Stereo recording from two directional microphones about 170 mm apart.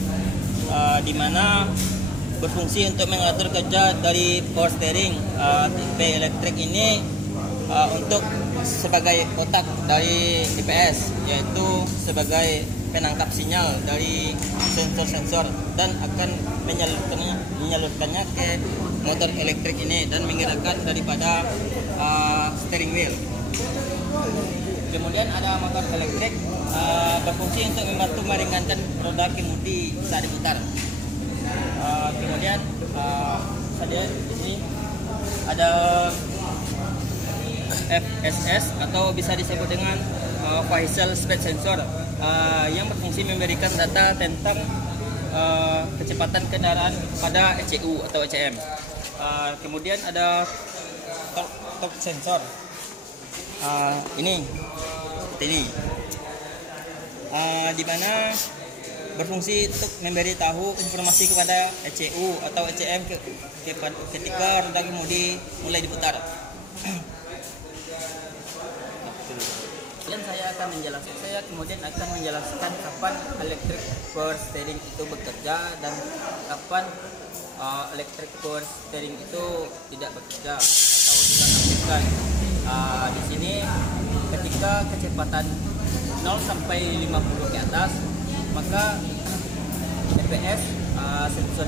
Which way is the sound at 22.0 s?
50° right (ahead or behind).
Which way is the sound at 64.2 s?
55° right (ahead or behind).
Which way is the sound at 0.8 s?
35° right (ahead or behind).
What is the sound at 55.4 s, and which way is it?
Speech, 65° right (ahead or behind).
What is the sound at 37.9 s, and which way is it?
Speech, 75° right (ahead or behind).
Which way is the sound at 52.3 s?
50° right (ahead or behind).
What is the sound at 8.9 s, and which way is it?
Speech, 60° right (ahead or behind).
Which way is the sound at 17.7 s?
50° right (ahead or behind).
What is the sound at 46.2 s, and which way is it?
Speech, 75° right (ahead or behind).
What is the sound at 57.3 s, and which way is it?
A man's voice, 55° right (ahead or behind).